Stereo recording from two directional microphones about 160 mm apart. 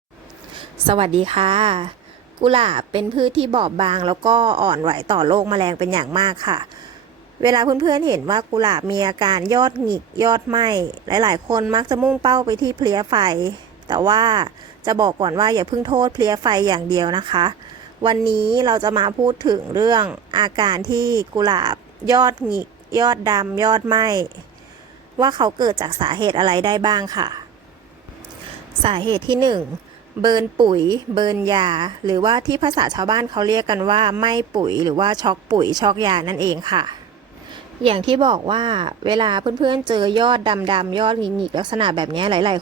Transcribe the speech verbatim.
สวัสดีค่ะกุหลาบเป็นพืชที่บอบบางแล้วก็อ่อนไหวต่อโรคแมลงเป็นอย่างมากค่ะเวลาเพื่อนๆเห็นว่ากุหลาบมีอาการยอดหงิกยอดไหม้หลายๆคนมักจะมุ่งเป้าไปที่เพลี้ยไฟแต่ว่าจะบอกก่อนว่าอย่าเพิ่งโทษเพลี้ยไฟอย่างเดียวนะคะวันนี้เราจะมาพูดถึงเรื่องอาการที่กุหลาบยอดหงิกยอดดำยอดไหม้ว่าเขาเกิดจากสาเหตุอะไรได้บ้างค่ะสาเหตุที่หนึ่งเบิร์นปุ๋ยเบิร์นยาหรือว่าที่ภาษาชาวบ้านเขาเรียกกันว่าไหม้ปุ๋ยหรือว่าช็อกปุ๋ยช็อกยานั่นเองค่ะอย่างที่บอกว่าเวลาเพื่อนๆเจอยอดดำๆยอดหงิกๆลักษณะแบบนี้หลาย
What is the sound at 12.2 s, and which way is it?
A woman's voice, 25° right (ahead or behind).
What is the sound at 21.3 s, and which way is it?
Speech, 25° right (ahead or behind).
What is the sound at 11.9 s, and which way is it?
Speech, 10° right (ahead or behind).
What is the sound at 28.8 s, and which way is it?
Speech, 30° right (ahead or behind).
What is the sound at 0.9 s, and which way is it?
A woman's voice, 35° right (ahead or behind).